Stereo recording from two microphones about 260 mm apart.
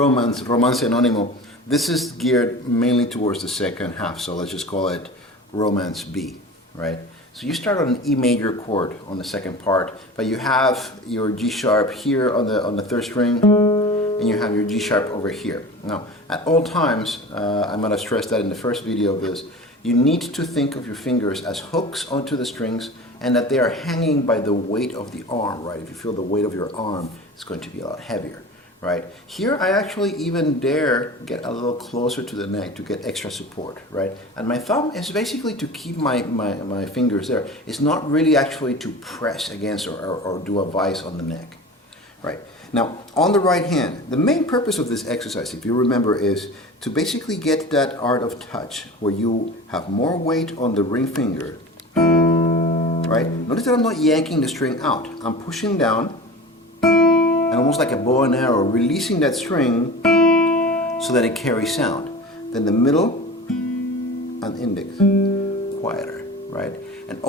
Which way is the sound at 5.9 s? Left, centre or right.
Centre.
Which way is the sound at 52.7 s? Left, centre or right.
Left.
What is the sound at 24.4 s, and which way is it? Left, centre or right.
Speech, left.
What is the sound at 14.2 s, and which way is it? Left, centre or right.
Speech, centre.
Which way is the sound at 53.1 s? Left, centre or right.
Centre.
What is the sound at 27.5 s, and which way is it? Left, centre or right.
Speech, centre.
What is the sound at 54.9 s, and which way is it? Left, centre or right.
Speech, left.